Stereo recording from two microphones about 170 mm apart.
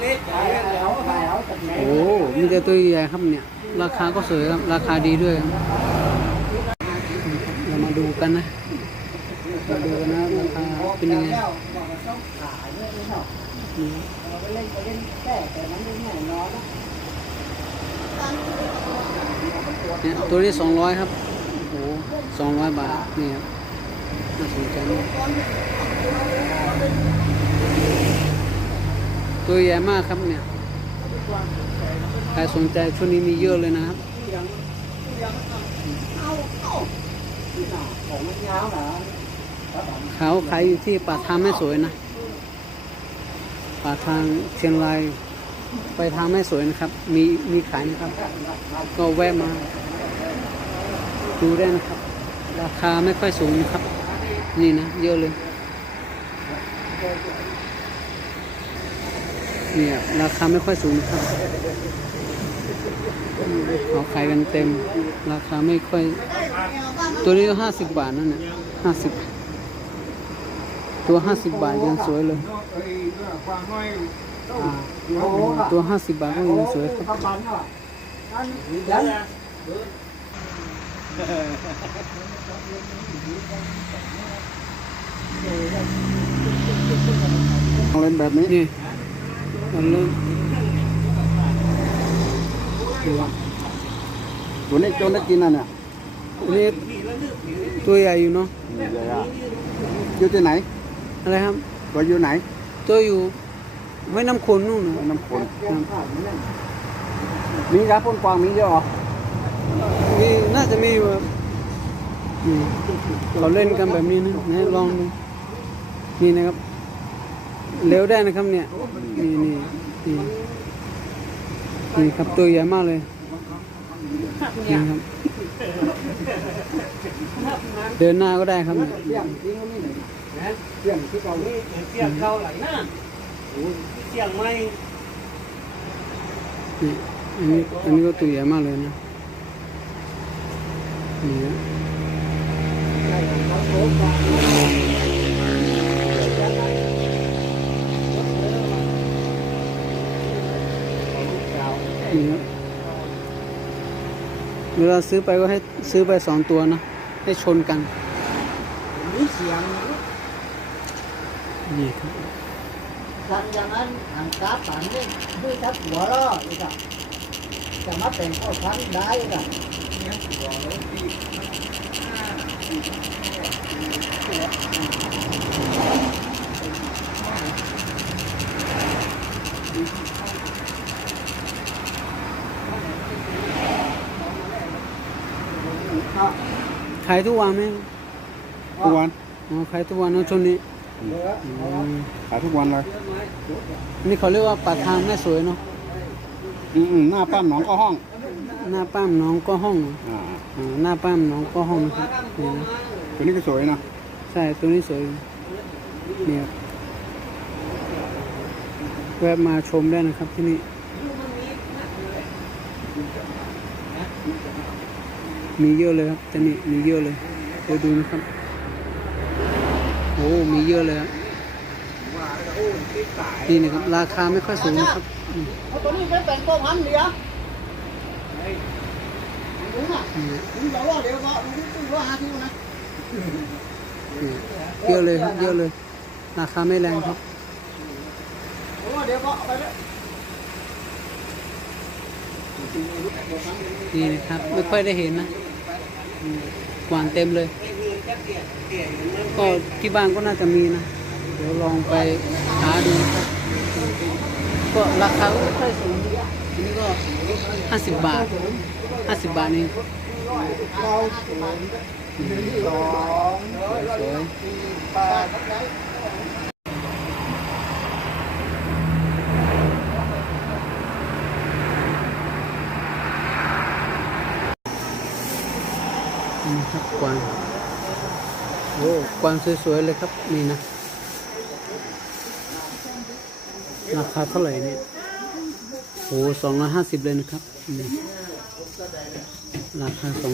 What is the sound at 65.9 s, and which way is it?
Speech, 5° right (ahead or behind).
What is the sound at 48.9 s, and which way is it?
Speech, 5° right (ahead or behind).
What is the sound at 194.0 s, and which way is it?
Speech, 20° right (ahead or behind).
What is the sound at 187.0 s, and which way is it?
Speech, 15° right (ahead or behind).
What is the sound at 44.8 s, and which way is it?
Speech, 15° right (ahead or behind).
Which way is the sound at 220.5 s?
15° right (ahead or behind).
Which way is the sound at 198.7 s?
15° right (ahead or behind).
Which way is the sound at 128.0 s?
25° right (ahead or behind).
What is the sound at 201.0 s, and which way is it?
Speech, 15° right (ahead or behind).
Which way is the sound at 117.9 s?
15° right (ahead or behind).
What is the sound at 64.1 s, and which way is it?
Speech, 10° right (ahead or behind).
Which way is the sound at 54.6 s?
5° right (ahead or behind).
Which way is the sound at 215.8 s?
15° right (ahead or behind).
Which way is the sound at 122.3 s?
15° right (ahead or behind).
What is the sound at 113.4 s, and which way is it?
Speech, 20° right (ahead or behind).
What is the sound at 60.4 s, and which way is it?
Speech, 10° right (ahead or behind).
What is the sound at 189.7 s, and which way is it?
Speech, 10° right (ahead or behind).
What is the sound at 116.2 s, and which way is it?
Speech, 15° right (ahead or behind).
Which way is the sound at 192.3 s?
45° right (ahead or behind).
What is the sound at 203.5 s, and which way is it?
Speech, 45° right (ahead or behind).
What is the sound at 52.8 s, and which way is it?
Speech, 5° right (ahead or behind).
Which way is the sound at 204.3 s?
15° right (ahead or behind).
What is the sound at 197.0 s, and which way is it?
Speech, 45° right (ahead or behind).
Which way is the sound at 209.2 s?
15° right (ahead or behind).